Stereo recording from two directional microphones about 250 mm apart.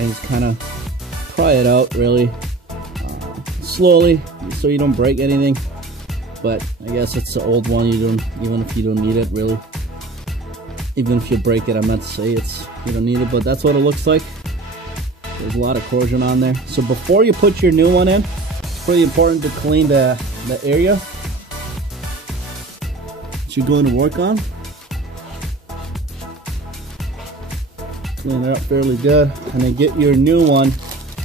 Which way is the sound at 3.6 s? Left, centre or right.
Right.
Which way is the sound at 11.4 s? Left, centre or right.
Right.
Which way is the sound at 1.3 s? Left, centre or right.
Right.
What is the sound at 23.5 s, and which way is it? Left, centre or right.
Speech, right.